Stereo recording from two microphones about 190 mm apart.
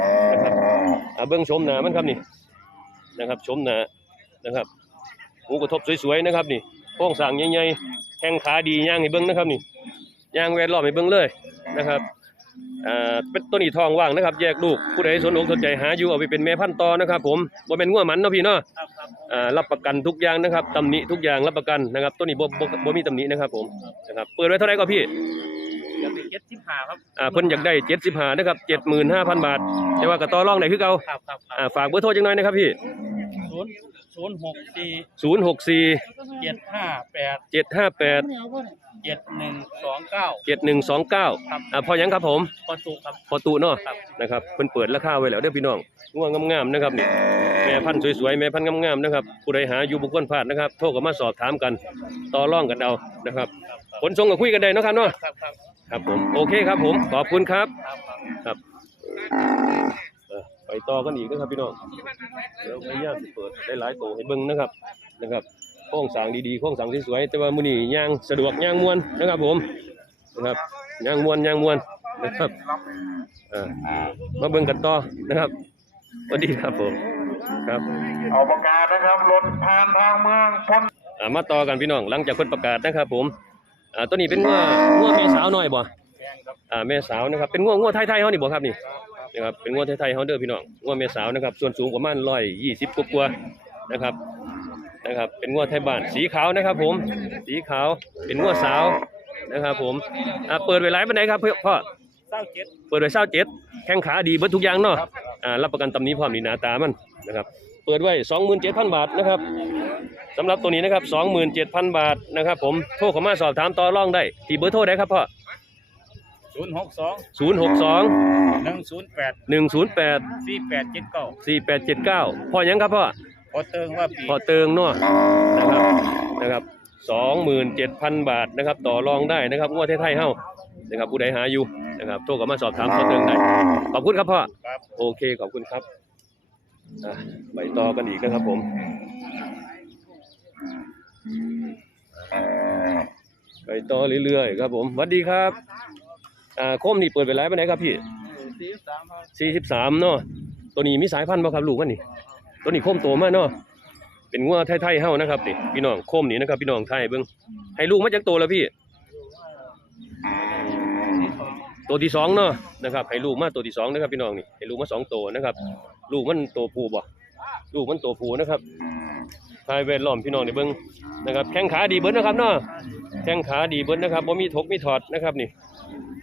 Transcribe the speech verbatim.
นะครับเบื้องชมหนามันครับนี่นะครับชมหนานะครับหูกระทบสวยๆนะครับนี่โค้งสร้างใหญ่ๆแข้งขาดีย่างให้เบิ้งนะครับนี่ย่างแวดล้อมให้เบิ้งเลยนะครับอ่าเป็นตัวนี้ทองว่างนะครับแยกลูกผู้ใดสนอกสนใจหาอยู่เอาไปเป็นแม่พันธุ์ต่อนะครับผมบ่เป็นงัวหมันเนาะพี่เนาะอ่ารับประกันทุกอย่างนะครับตำหนิทุกอย่างรับประกันนะครับตัวนี้บ่บ่บ่มีตำหนินะครับผมนะครับเปิดไว้เท่าไหร่ก็พี่อยากได้เจ็ดสิบห้าครับอ่าเพิ่นอยากได้เจ็ดสิบห้านะครับเจ็ดหมื่นห้าพันบาทแต่ว่าก็ต่อรองได้คือเก่าครับครับอ่าฝากเบอร์โทรจังหน่อยนะครับพี่ศูนย์ศูนย์หกสี่ศูนย์หกสี่เจ็ดห้าแปดเจ็ดห้าแปดเจ็ดหนึ่งสองเก้าเจ็ดหนึ่งสองเก้าอ่าพอยังครับผมพอตุครับพอตุเนาะนะครับเพิ่นเปิดราคาไว้แล้วเด้อพี่น้องง่วงงามๆนะครับนี่แม่พันธุ์สวยๆแม่พันธุ์งามๆนะครับผู้ใดหาอยู่บุคคลพลาดนะครับโทรเข้ามาสอบถามกันต่อรองกันเอานะครับผลส่งก็คุยกันได้เนาะครับเนาะครับครับครับผมโอเคครับผมขอบคุณครับครับไปต่อกันอีกนะครับพี่น้องเดี๋ยวพยายามเปิดได้หลายตัวให้เบิ่งนะครับนะครับโค้งสร้างดีๆโค้งสร้างสวยๆแต่ว่ามื้อนี้ย่างสะดวกย่างม่วนนะครับผมนะครับย่างม่วนย่างม่วนนะครับอ่ามาเบิ่งกันต่อนะครับสวัสดีครับผมครับเอาประกาศนะครับรถผ่านทางเมืองพ้นอ่ามาต่อกันพี่น้องหลังจากเพิ่นประกาศนะครับผมอ่าตัวนี้เป็นงัวงัวแม่สาวน้อยบ่อ่าแม่สาวนะครับเป็นงัวงัวไทยๆเฮานี่บ่ครับนี่นะครับเป็นงัวไทยๆเฮาเด้อพี่น้องงัวแม่สาวนะครับส่วนสูงประมาณหนึ่งร้อยยี่สิบกว่าๆนะครับนะครับเป็นงัวไทยบ้านสีขาวนะครับผมสีขาวเป็นงัวสาวนะครับผมอ่าเปิดไว้หลายปานใดครับพ่อเศร้าเจ็ดเปิดไว้เศร้าเจ็ดแข้งขาดีเบิดทุกอย่างเนาะอ่ารับประกันตำหนิพร้อมนี่หน้าตามันนะครับเปิดไว้ สองหมื่นเจ็ดพัน บาทนะครับสำหรับตัวนี้นะครับ สองหมื่นเจ็ดพัน บาทนะครับผมโทรเข้ามาสอบถามต่อรองได้ที่เบอร์โทรได้ครับพ่อศูนย์หกสอง ศูนย์หกสอง หนึ่งศูนย์แปด หนึ่งศูนย์แปด สี่แปดเจ็ดเก้า สี่แปดเจ็ดเก้าพ่อยังครับพ่อพอเติงว่าปีพอเติงเนาะนะครับนะครับ สองหมื่นเจ็ดพัน บาทนะครับต่อรองได้นะครับงัวไทยๆเฮานะครับผู้ใดหาอยู่นะครับโทรเข้ามาสอบถามพอเติงได้ขอบคุณครับพ่อโอเคขอบคุณครับอ่ะไปต่อกันอีกนะครับผมไปต่อเรื่อยๆครับผมสวัสดีครับอ่าโคมนี่เปิดไปแล้วไปไหนครับพี่สี่สิบสามครับสี่สิบสามเนาะตัวนี้มีสายพันธุ์บ่ครับลูกมันนี่ตัวนี้โคมโตมากเนาะเป็นงัวไทยๆเฮานะครับนี่พี่น้องโคมนี่นะครับพี่น้องไทยเบิ่งให้ลูกมาจากโตแล้วพี่ตัวที่สองเนาะนะครับให้ลูกมาตัวที่สองนะครับพี่น้องนี่ให้ลูกมาสองตัวนะครับลูกมันโตผู้บ่ลูกมันโตผู้นะครับไทยแวดล้อมพี่น้องนี่เบิ่งนะครับแข้งขาดีเบิดนะครับเนาะแข้งขาดีเบิดนะครับบ่มีทกมีถอดนะครับนี่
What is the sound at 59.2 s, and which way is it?
Livestock, 50° right (ahead or behind).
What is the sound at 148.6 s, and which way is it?
Speech, 25° left (ahead or behind).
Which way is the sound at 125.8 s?
20° left (ahead or behind).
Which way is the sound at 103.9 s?
15° right (ahead or behind).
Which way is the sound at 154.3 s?
10° right (ahead or behind).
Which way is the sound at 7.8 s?
10° left (ahead or behind).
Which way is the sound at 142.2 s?
55° left (ahead or behind).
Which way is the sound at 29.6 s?
30° right (ahead or behind).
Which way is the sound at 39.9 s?
10° right (ahead or behind).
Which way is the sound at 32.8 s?
60° right (ahead or behind).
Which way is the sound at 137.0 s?
15° right (ahead or behind).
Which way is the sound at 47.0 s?
55° right (ahead or behind).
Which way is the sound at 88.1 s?
10° right (ahead or behind).